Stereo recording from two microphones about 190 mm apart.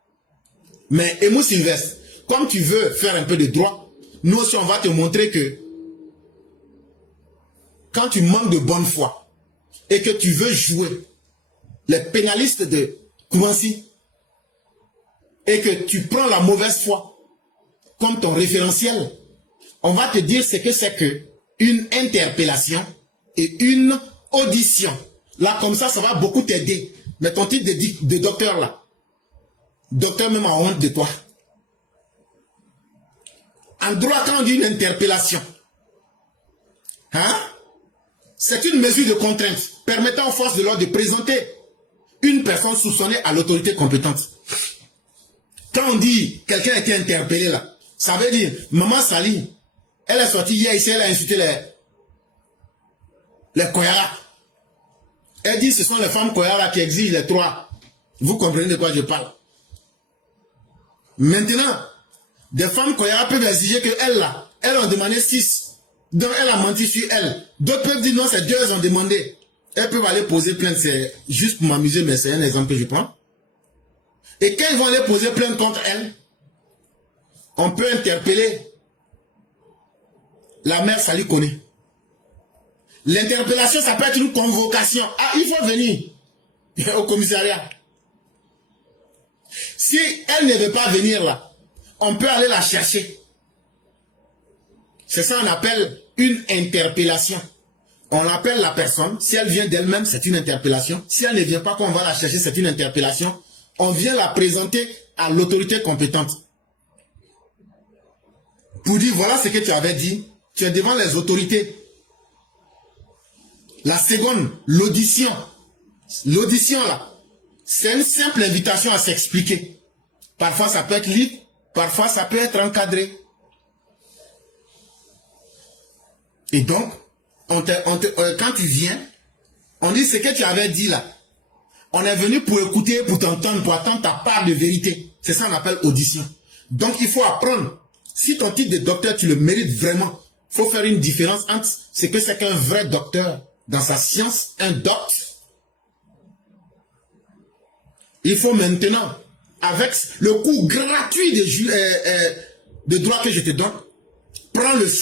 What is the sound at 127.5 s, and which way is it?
Speech, 50° right (ahead or behind).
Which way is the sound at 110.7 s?
45° right (ahead or behind).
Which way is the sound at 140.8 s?
45° right (ahead or behind).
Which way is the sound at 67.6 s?
50° right (ahead or behind).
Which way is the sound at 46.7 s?
45° right (ahead or behind).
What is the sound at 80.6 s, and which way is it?
Music, 45° right (ahead or behind).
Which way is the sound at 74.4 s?
50° right (ahead or behind).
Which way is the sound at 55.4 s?
45° right (ahead or behind).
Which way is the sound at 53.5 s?
40° right (ahead or behind).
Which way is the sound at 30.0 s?
45° right (ahead or behind).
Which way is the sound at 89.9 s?
45° right (ahead or behind).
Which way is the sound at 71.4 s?
50° right (ahead or behind).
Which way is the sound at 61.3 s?
55° right (ahead or behind).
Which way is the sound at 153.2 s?
40° right (ahead or behind).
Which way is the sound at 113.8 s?
45° right (ahead or behind).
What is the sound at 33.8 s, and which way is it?
Speech, 50° right (ahead or behind).